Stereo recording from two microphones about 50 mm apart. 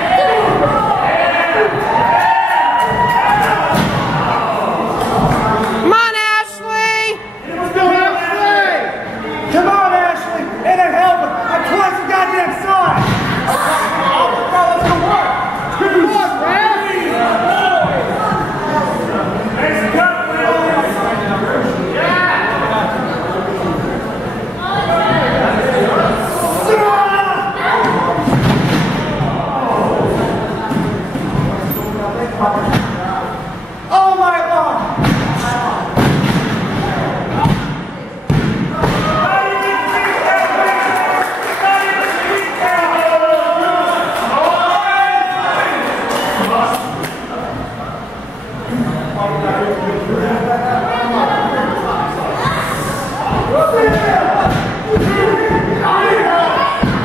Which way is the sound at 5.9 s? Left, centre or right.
Centre.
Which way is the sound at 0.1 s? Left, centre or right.
Centre.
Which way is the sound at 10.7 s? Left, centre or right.
Centre.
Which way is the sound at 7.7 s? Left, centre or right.
Left.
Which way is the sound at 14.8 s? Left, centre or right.
Centre.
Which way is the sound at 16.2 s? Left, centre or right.
Left.